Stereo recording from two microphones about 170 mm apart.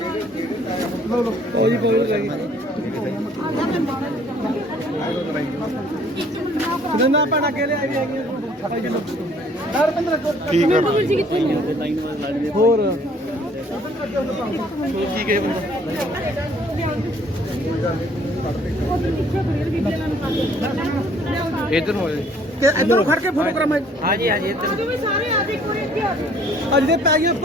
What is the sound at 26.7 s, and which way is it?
A woman's voice, 75° right (ahead or behind).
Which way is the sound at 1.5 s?
90° right.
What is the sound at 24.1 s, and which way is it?
Speech, 60° right (ahead or behind).